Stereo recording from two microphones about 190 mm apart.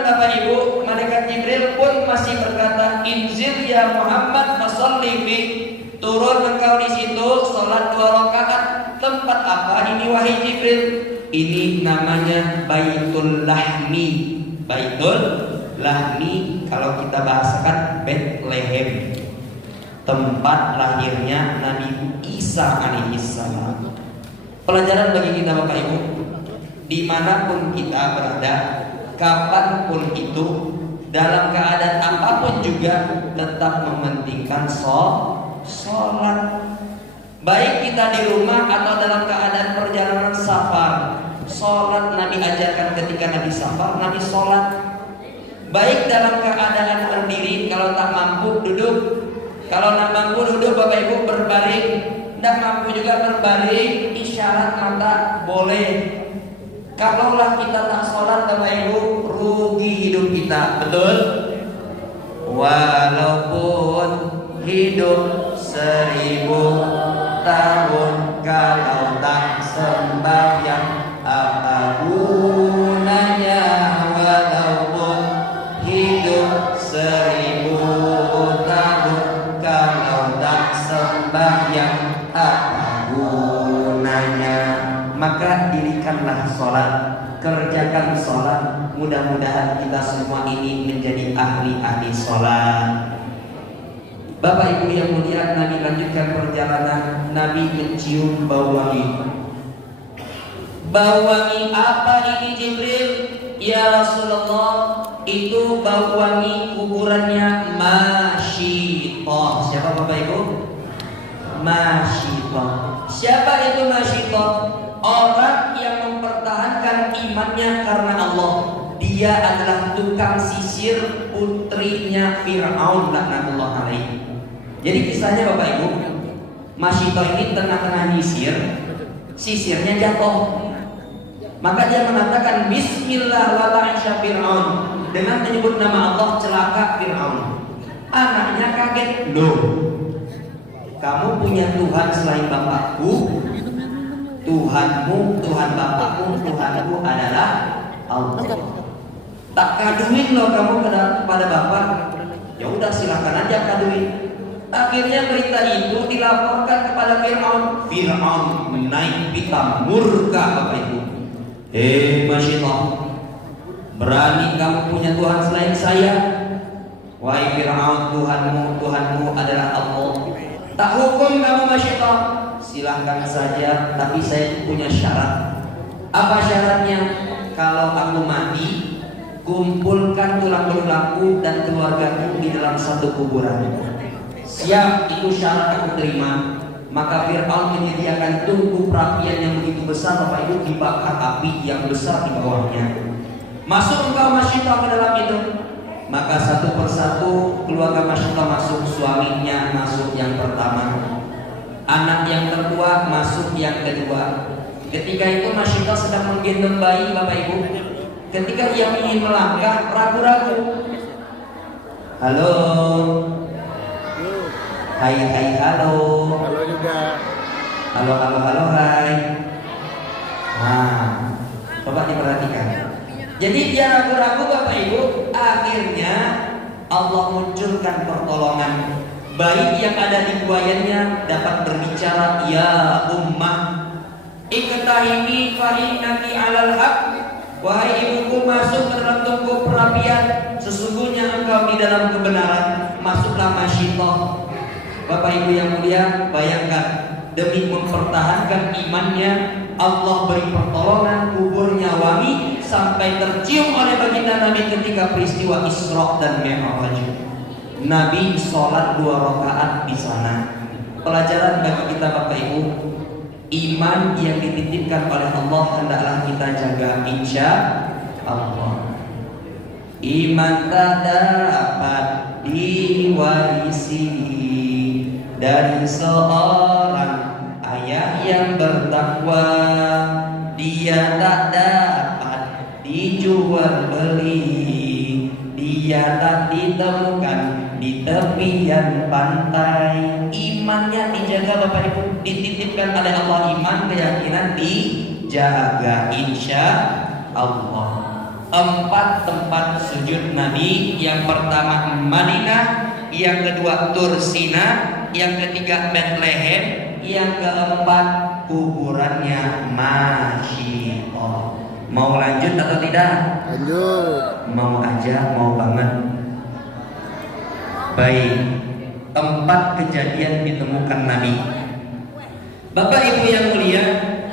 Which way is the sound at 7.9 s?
30° right (ahead or behind).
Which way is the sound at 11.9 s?
30° right (ahead or behind).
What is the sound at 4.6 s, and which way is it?
Speech, 30° right (ahead or behind).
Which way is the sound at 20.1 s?
30° right (ahead or behind).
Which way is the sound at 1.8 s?
35° right (ahead or behind).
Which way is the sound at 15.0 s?
30° right (ahead or behind).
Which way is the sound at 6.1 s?
30° right (ahead or behind).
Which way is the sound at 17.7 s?
30° right (ahead or behind).